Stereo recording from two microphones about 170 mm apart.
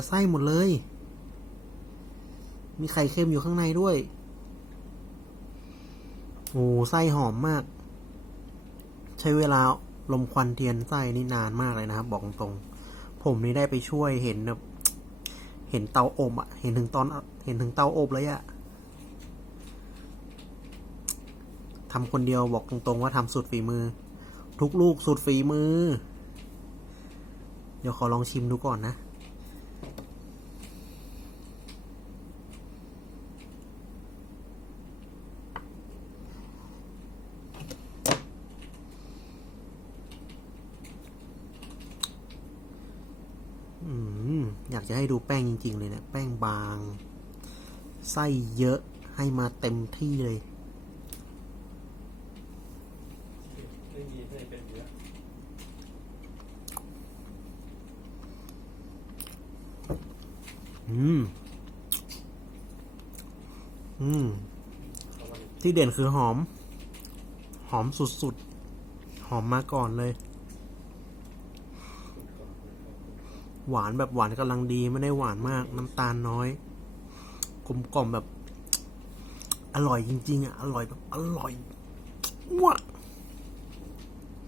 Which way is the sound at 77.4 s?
15° right (ahead or behind).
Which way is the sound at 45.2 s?
20° right (ahead or behind).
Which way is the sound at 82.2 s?
10° right (ahead or behind).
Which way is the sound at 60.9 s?
15° right (ahead or behind).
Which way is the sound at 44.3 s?
15° right (ahead or behind).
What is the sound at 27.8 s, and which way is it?
Speech, 20° right (ahead or behind).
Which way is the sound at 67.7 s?
15° right (ahead or behind).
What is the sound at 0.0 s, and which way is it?
Speech, 20° right (ahead or behind).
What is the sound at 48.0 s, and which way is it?
Speech, 15° right (ahead or behind).